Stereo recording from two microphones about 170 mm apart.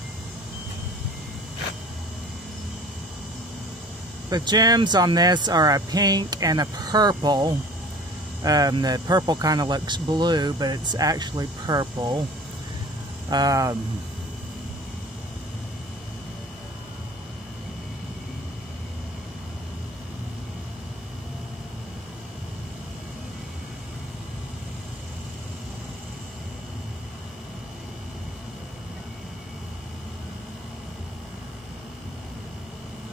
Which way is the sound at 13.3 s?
20° right (ahead or behind).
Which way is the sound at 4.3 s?
25° right (ahead or behind).